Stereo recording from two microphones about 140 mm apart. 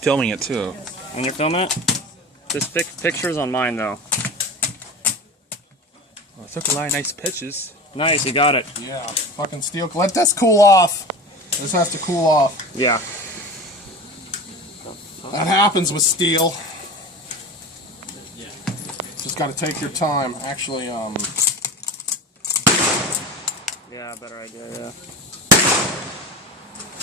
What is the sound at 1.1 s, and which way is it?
Speech, 45° left (ahead or behind).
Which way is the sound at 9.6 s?
25° left (ahead or behind).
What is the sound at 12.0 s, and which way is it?
Speech, 25° left (ahead or behind).